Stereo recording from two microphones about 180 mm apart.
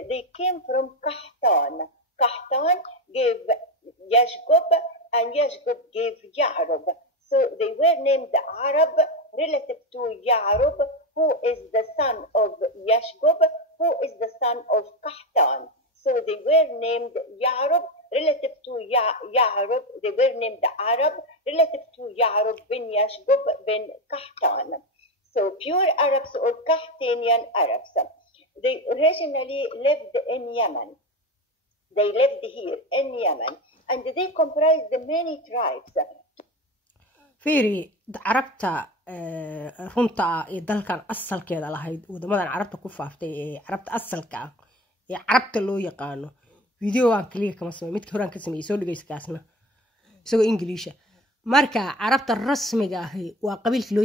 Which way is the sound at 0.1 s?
35° left (ahead or behind).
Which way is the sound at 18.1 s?
35° left (ahead or behind).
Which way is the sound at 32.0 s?
35° left (ahead or behind).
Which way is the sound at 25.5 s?
30° left (ahead or behind).